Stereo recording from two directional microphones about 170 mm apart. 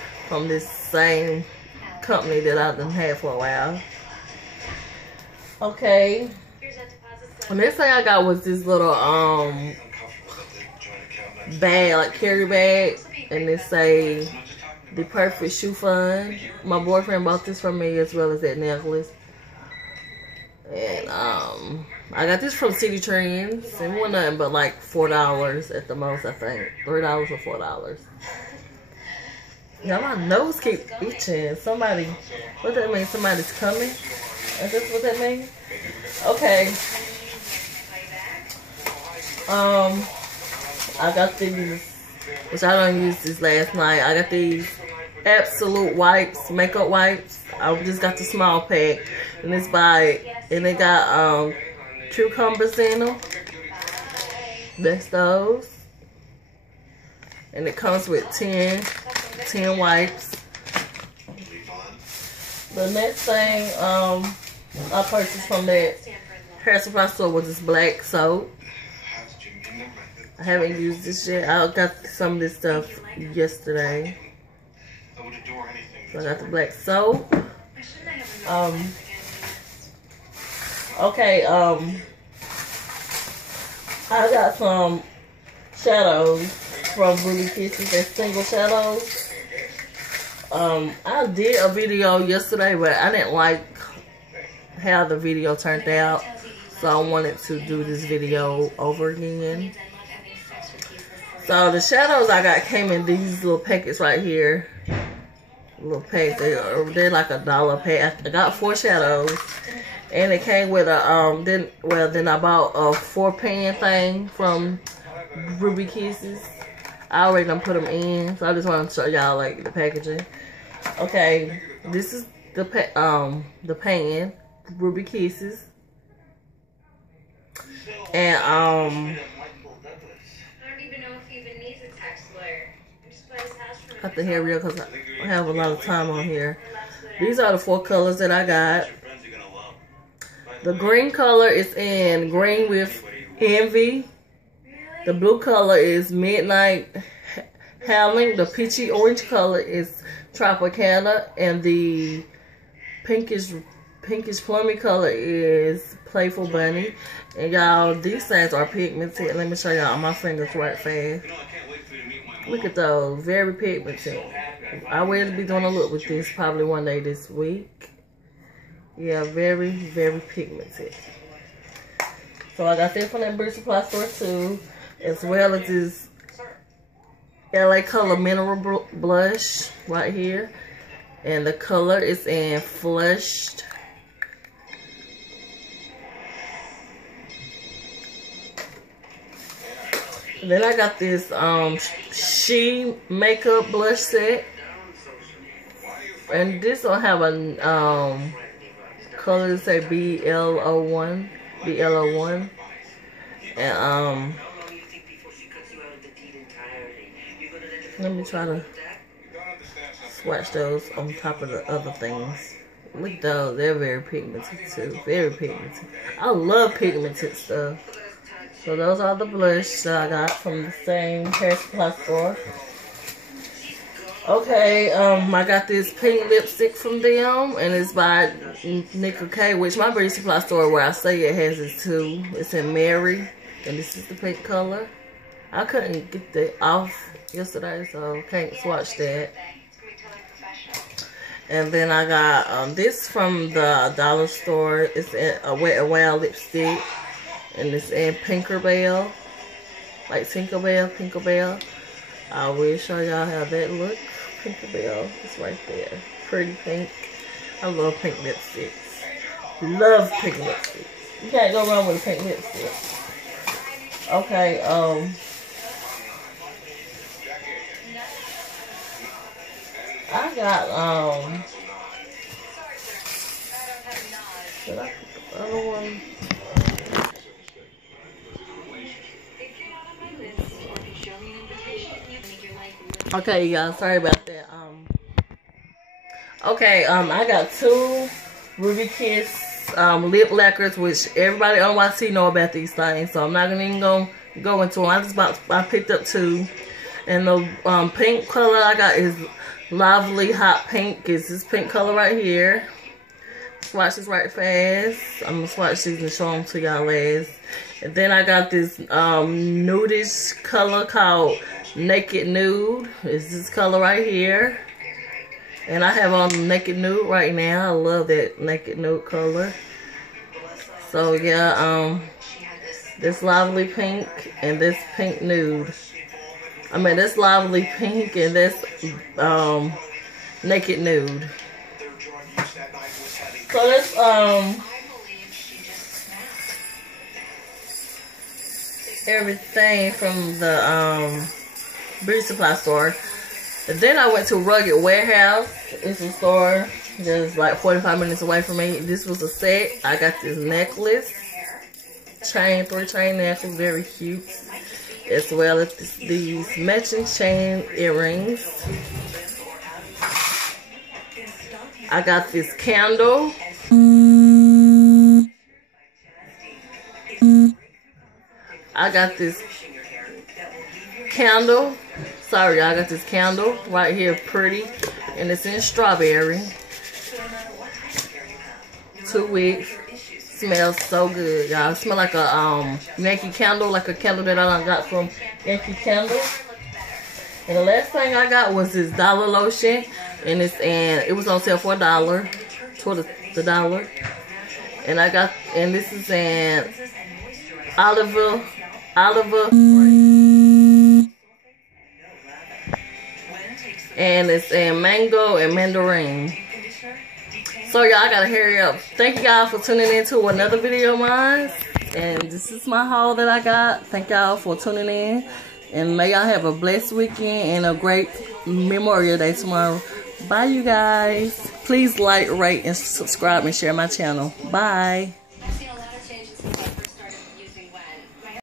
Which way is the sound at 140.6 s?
20° right (ahead or behind).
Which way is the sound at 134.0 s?
20° right (ahead or behind).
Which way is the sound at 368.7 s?
20° right (ahead or behind).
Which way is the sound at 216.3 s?
20° right (ahead or behind).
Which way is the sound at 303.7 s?
20° right (ahead or behind).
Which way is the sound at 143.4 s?
20° right (ahead or behind).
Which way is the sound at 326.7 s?
20° right (ahead or behind).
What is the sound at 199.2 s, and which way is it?
Speech, 25° right (ahead or behind).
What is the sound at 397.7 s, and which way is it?
Speech, 25° right (ahead or behind).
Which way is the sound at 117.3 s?
15° right (ahead or behind).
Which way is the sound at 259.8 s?
20° right (ahead or behind).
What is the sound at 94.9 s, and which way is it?
Speech, 25° right (ahead or behind).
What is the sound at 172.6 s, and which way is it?
Speech, 20° right (ahead or behind).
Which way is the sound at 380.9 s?
25° right (ahead or behind).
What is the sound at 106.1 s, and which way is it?
Speech, 20° right (ahead or behind).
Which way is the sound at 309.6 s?
20° right (ahead or behind).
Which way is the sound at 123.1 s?
20° right (ahead or behind).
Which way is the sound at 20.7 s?
20° right (ahead or behind).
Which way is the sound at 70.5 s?
20° right (ahead or behind).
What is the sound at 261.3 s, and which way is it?
Speech, 20° right (ahead or behind).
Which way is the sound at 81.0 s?
20° right (ahead or behind).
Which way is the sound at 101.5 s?
15° right (ahead or behind).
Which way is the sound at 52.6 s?
15° right (ahead or behind).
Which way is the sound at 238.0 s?
25° right (ahead or behind).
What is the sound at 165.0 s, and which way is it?
Speech, 20° right (ahead or behind).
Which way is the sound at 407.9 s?
25° right (ahead or behind).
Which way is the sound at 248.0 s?
25° right (ahead or behind).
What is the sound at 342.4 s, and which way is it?
Speech, 15° right (ahead or behind).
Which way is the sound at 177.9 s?
20° right (ahead or behind).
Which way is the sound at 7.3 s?
20° right (ahead or behind).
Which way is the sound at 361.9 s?
25° right (ahead or behind).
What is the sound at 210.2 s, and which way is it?
Speech, 20° right (ahead or behind).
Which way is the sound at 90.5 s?
15° right (ahead or behind).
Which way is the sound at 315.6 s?
20° right (ahead or behind).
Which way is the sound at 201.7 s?
25° right (ahead or behind).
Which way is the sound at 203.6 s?
20° right (ahead or behind).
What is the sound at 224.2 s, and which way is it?
Speech, 20° right (ahead or behind).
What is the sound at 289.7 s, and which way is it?
Speech, 20° right (ahead or behind).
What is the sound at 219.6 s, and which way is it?
Speech, 20° right (ahead or behind).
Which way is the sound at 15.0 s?
20° right (ahead or behind).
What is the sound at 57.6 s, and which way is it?
Speech, 20° right (ahead or behind).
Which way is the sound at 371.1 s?
20° right (ahead or behind).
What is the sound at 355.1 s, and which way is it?
Speech, 20° right (ahead or behind).